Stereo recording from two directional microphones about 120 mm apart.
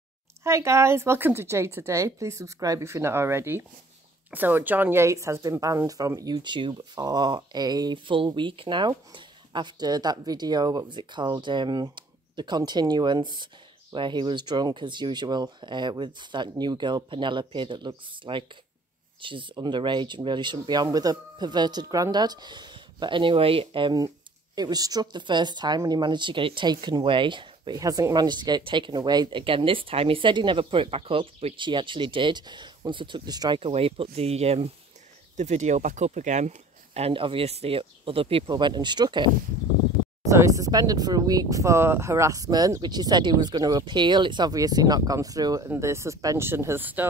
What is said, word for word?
Hi guys, welcome to Jade Today. Please subscribe if you're not already. So John Yates has been banned from YouTube for a full week now after that video, what was it called, um, The Continuance, where he was drunk as usual uh, with that new girl Penelope that looks like she's underage and really shouldn't be on with a perverted granddad. But anyway, um, it was struck the first time and he managed to get it taken away. But he hasn't managed to get it taken away again this time. He said he never put it back up, which he actually did. Once I took the strike away, he put the um, the video back up again. And obviously other people went and struck it. So he's suspended for a week for harassment, which he said he was going to appeal. It's obviously not gone through and the suspension has stopped.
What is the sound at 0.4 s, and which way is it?
A woman's voice, 25° right (ahead or behind).